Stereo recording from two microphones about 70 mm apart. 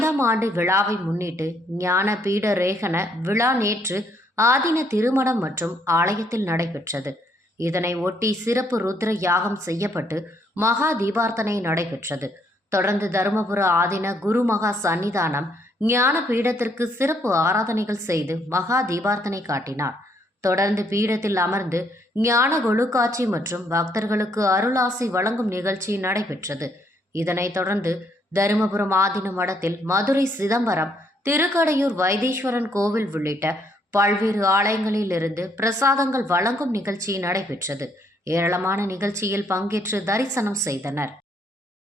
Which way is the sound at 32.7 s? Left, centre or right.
Right.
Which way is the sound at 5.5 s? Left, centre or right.
Right.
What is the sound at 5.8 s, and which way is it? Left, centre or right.
A woman's voice, right.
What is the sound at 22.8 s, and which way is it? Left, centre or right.
A woman's voice, right.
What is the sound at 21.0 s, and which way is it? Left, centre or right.
A woman's voice, right.